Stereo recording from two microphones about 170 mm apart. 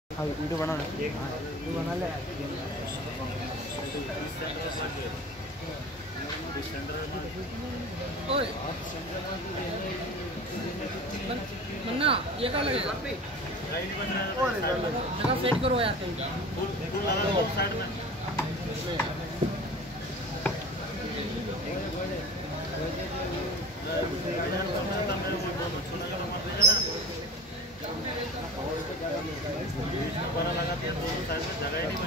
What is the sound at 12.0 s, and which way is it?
Speech, 35° right (ahead or behind).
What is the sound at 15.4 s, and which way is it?
Speech, 35° right (ahead or behind).